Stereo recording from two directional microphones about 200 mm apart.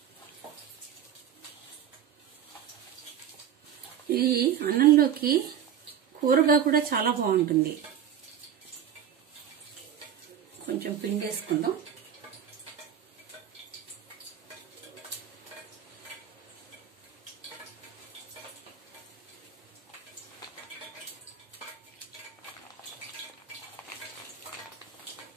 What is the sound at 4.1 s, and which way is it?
Speech, 50° right (ahead or behind).